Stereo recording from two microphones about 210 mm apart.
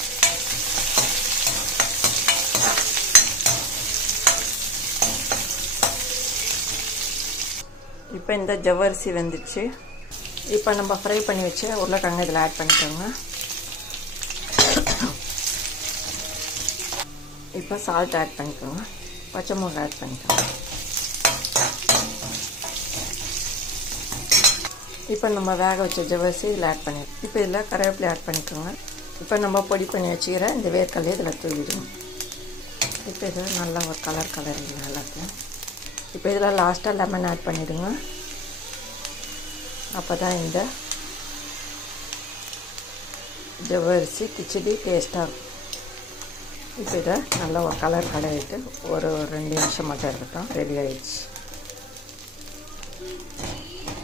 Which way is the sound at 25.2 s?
15° left (ahead or behind).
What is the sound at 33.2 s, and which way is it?
Speech, 5° left (ahead or behind).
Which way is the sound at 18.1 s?
10° left (ahead or behind).